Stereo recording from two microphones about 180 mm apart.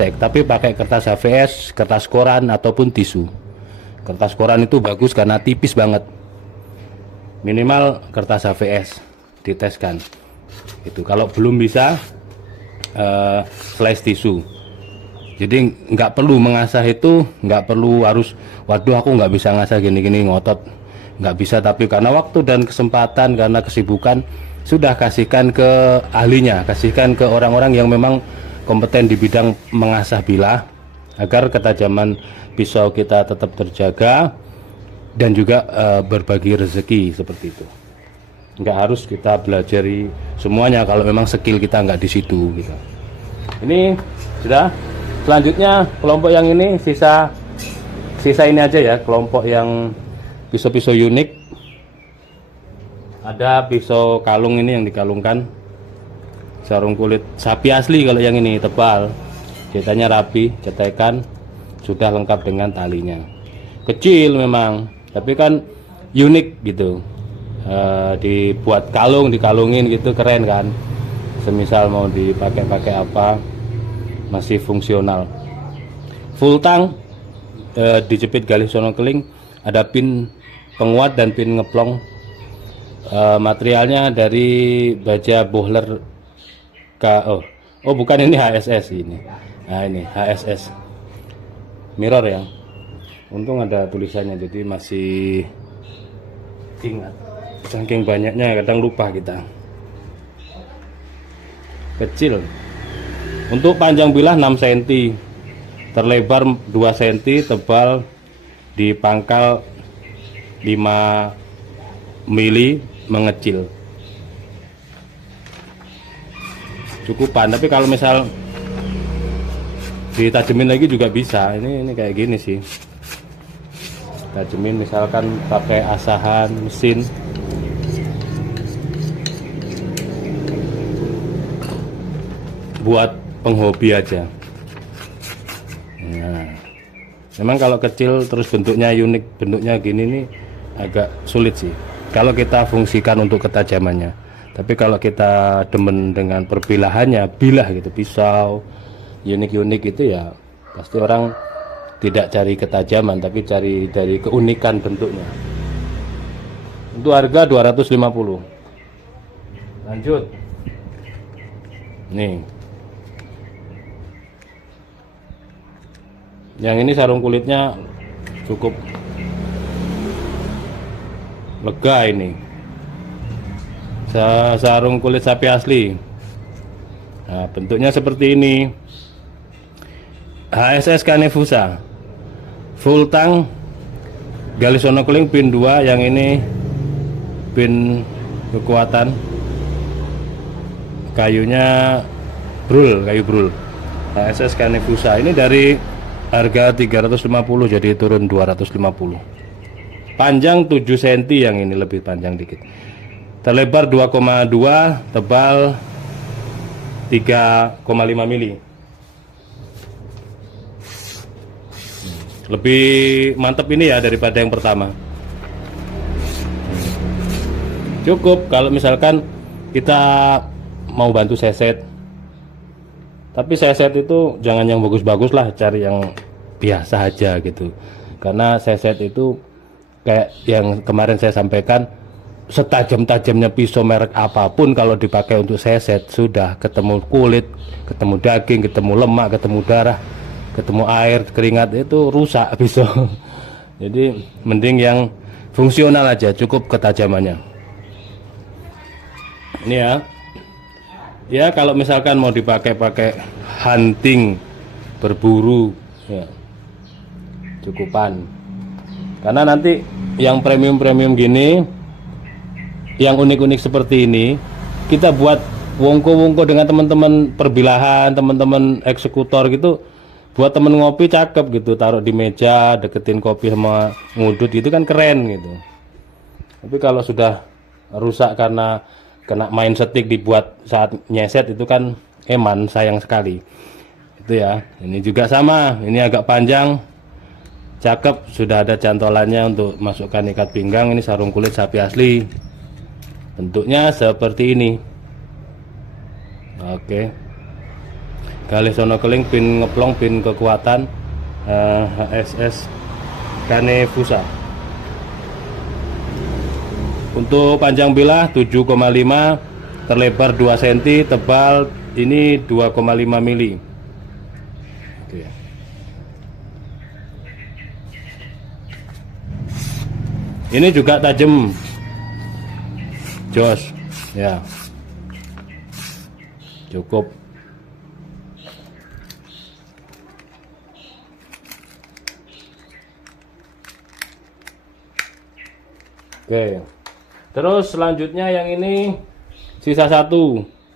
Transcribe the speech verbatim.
tapi pakai kertas H V S, kertas koran ataupun tisu. Kertas koran itu bagus karena tipis banget. Minimal kertas H V S diteskan. Itu kalau belum bisa uh, slice tisu. Jadi nggak perlu mengasah itu, nggak perlu harus, waduh aku nggak bisa ngasah gini-gini, ngotot, nggak bisa. Tapi karena waktu dan kesempatan, karena kesibukan, sudah kasihkan ke ahlinya, kasihkan ke orang-orang yang memang kompeten di bidang mengasah bilah, agar ketajaman pisau kita tetap terjaga dan juga e, berbagi rezeki seperti itu. Nggak harus kita belajari semuanya kalau memang skill kita nggak di situ gitu. Ini sudah. Selanjutnya kelompok yang ini sisa sisa ini aja ya, kelompok yang pisau-pisau unik. Ada pisau kalung ini yang dikalungkan, sarung kulit sapi asli. Kalau yang ini tebal, cetaknya rapi, cetekan, sudah lengkap dengan talinya. Kecil memang, tapi kan unik gitu. E, dibuat kalung, dikalungin gitu, keren kan. Semisal mau dipakai-pakai apa, masih fungsional. Full tang, e, dijepit galih sono keling, ada pin penguat dan pin ngeplong. E, materialnya dari baja bohler K O. Oh bukan, ini H S S ini. Nah ini H S S mirror ya. Untung ada tulisannya, jadi masih ingat. Saking banyaknya kadang lupa kita. Kecil. Untuk panjang bilah enam sentimeter, terlebar dua sentimeter, tebal di pangkal lima mili, mengecil. Cukupan, tapi kalau misal ditajemin lagi juga bisa. Ini ini kayak gini sih. Tajemin misalkan pakai asahan mesin. Buat penghobi aja. Nah, memang kalau kecil terus bentuknya unik, bentuknya gini nih agak sulit sih kalau kita fungsikan untuk ketajamannya. Tapi kalau kita demen dengan perbilahannya, bilah gitu, pisau unik-unik itu ya pasti orang tidak cari ketajaman tapi cari dari keunikan bentuknya. Untuk harga dua ratus lima puluh. Lanjut. Nih. Yang ini sarung kulitnya cukup lega ini. Sarung kulit sapi asli. Nah, bentuknya seperti ini. H S S Kanevusa full tank gali sonokling pin dua, yang ini pin kekuatan, kayunya brul, kayu brul. H S S Kanevusa ini dari harga tiga ratus lima puluh jadi turun dua ratus lima puluh. Panjang tujuh sentimeter, yang ini lebih panjang dikit. Terlebar dua koma dua, tebal tiga koma lima mili. Lebih mantap ini ya daripada yang pertama. Cukup kalau misalkan kita mau bantu seset. Tapi seset itu jangan yang bagus-bagus lah, cari yang biasa aja gitu. Karena seset itu kayak yang kemarin saya sampaikan, setajam-tajamnya pisau merek apapun kalau dipakai untuk seset, sudah ketemu kulit, ketemu daging, ketemu lemak, ketemu darah, ketemu air, keringat, itu rusak pisau. Jadi mending yang fungsional aja, cukup ketajamannya. Ini ya. Ya kalau misalkan mau dipakai-pakai hunting, berburu, ya cukupan. Karena nanti yang premium-premium gini, yang unik-unik seperti ini, kita buat wongko-wongko dengan teman-teman perbilahan, teman-teman eksekutor gitu, buat temen ngopi cakep gitu, taruh di meja, deketin kopi sama ngudut gitu kan keren gitu. Tapi kalau sudah rusak karena kena main setik dibuat saat nyeset, itu kan eman, sayang sekali. Itu ya. Ini juga sama, ini agak panjang, cakep, sudah ada cantolannya untuk masukkan ikat pinggang. Ini sarung kulit sapi asli, bentuknya seperti ini. Oke, gali sonokeling, pin ngeplong, pin kekuatan, uh, H S S Kanevusa. Untuk panjang bilah tujuh koma lima, terlebar dua sentimeter, tebal ini dua koma lima mili. Oke. Ini juga tajam, jos ya, cukup. Oke, terus selanjutnya yang ini sisa satu.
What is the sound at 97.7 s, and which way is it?
Speech, 45° right (ahead or behind).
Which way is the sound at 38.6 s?
35° right (ahead or behind).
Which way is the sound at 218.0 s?
40° right (ahead or behind).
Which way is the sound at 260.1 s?
30° right (ahead or behind).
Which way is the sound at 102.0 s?
40° right (ahead or behind).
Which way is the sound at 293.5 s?
40° right (ahead or behind).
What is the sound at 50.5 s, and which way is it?
Speech, 25° right (ahead or behind).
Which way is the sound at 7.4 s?
50° right (ahead or behind).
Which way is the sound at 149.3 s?
25° right (ahead or behind).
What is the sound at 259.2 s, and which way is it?
A man's voice, 25° right (ahead or behind).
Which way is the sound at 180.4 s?
55° right (ahead or behind).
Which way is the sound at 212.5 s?
45° right (ahead or behind).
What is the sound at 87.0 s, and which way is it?
Speech, 40° right (ahead or behind).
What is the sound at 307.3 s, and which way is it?
Speech, 45° right (ahead or behind).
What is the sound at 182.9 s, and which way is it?
A man's voice, 55° right (ahead or behind).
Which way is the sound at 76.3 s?
35° right (ahead or behind).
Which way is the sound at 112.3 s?
50° right (ahead or behind).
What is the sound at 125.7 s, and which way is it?
Speech, 40° right (ahead or behind).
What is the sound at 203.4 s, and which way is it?
A man's voice, 50° right (ahead or behind).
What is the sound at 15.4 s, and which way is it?
A man's voice, 55° right (ahead or behind).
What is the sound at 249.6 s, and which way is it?
A man's voice, 40° right (ahead or behind).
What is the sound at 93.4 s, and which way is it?
Speech, 35° right (ahead or behind).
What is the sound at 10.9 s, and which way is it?
Speech, 50° right (ahead or behind).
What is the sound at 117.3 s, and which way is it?
A man's voice, 50° right (ahead or behind).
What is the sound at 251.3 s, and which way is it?
A man's voice, 40° right (ahead or behind).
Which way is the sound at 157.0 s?
15° right (ahead or behind).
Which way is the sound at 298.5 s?
45° right (ahead or behind).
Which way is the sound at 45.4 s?
25° right (ahead or behind).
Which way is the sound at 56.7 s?
50° right (ahead or behind).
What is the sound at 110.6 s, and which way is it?
Speech, 45° right (ahead or behind).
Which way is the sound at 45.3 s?
25° right (ahead or behind).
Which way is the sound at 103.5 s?
35° right (ahead or behind).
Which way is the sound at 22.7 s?
60° right (ahead or behind).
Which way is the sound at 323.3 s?
45° right (ahead or behind).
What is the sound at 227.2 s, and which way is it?
A man's voice, 45° right (ahead or behind).